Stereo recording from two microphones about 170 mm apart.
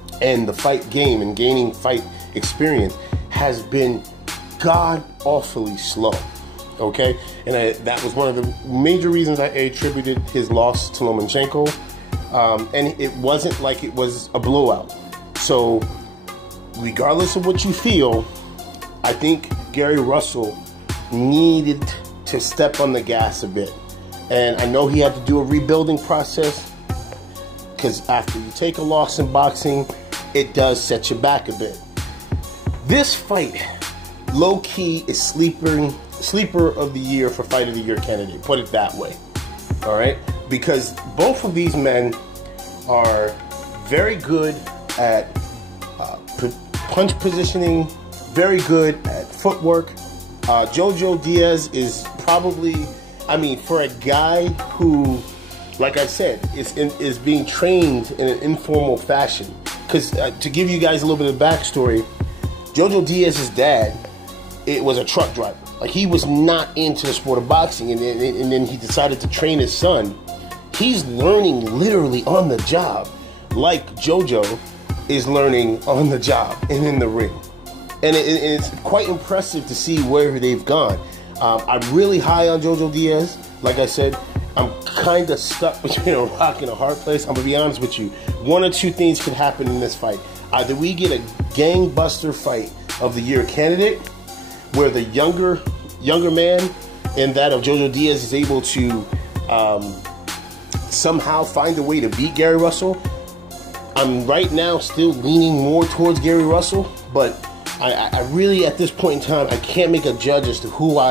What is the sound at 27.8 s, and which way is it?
Speech, 25° right (ahead or behind).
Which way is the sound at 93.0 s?
45° right (ahead or behind).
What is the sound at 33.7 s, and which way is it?
Music, centre (ahead or behind).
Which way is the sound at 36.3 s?
40° right (ahead or behind).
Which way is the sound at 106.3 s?
40° right (ahead or behind).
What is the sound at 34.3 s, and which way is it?
Speech, 35° right (ahead or behind).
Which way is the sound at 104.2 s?
35° right (ahead or behind).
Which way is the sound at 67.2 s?
25° right (ahead or behind).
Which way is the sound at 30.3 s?
35° right (ahead or behind).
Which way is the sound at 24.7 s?
30° right (ahead or behind).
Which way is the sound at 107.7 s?
35° right (ahead or behind).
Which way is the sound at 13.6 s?
25° right (ahead or behind).